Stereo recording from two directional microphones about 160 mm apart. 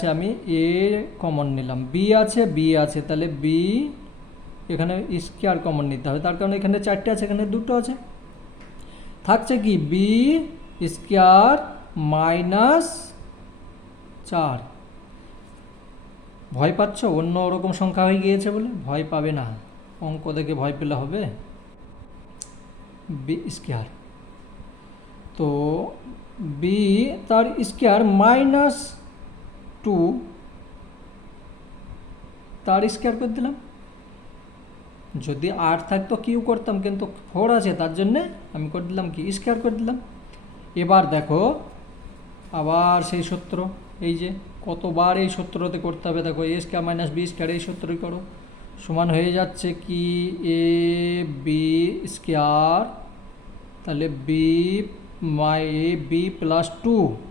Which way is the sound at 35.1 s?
50° left (ahead or behind).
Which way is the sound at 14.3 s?
40° left (ahead or behind).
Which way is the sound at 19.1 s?
45° left (ahead or behind).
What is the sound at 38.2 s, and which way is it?
Speech, 50° left (ahead or behind).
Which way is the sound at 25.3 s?
40° left (ahead or behind).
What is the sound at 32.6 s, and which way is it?
Speech, 45° left (ahead or behind).